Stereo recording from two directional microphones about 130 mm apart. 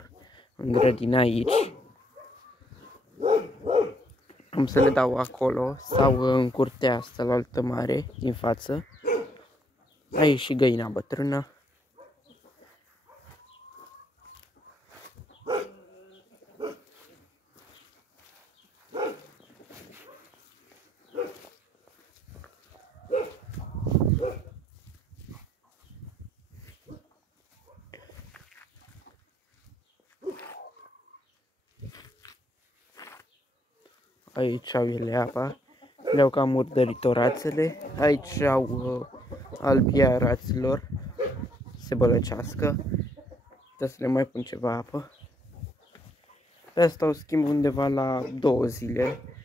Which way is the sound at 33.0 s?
20° left (ahead or behind).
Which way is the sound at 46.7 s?
30° left (ahead or behind).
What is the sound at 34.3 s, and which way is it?
Speech, 35° left (ahead or behind).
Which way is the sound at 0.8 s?
45° left (ahead or behind).